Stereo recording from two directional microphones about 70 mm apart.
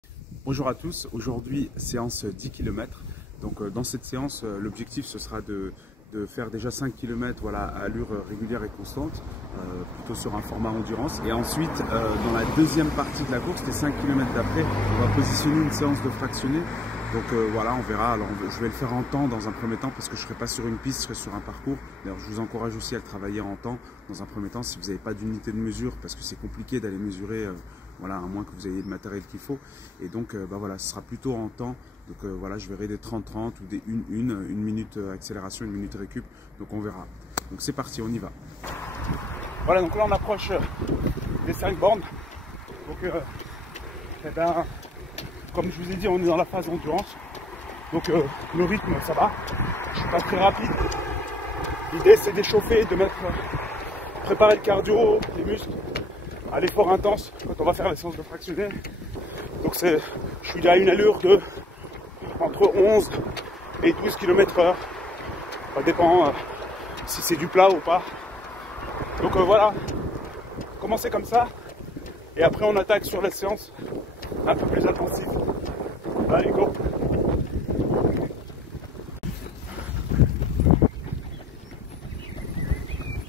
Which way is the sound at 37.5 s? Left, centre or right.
Right.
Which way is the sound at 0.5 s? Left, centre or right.
Right.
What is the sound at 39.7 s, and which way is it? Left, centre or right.
Speech, right.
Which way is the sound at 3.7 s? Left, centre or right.
Right.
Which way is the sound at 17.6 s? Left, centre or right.
Right.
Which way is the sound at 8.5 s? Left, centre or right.
Right.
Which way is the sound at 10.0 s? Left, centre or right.
Right.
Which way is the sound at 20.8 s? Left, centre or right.
Right.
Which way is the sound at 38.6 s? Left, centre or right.
Left.